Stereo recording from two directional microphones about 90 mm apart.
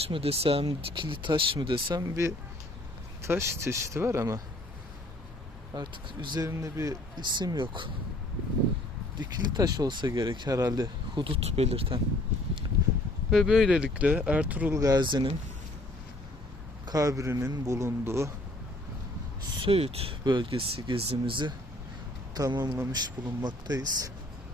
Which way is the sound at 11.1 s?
75° right (ahead or behind).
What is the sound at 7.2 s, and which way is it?
Speech, 55° right (ahead or behind).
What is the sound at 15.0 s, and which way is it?
Speech, 60° right (ahead or behind).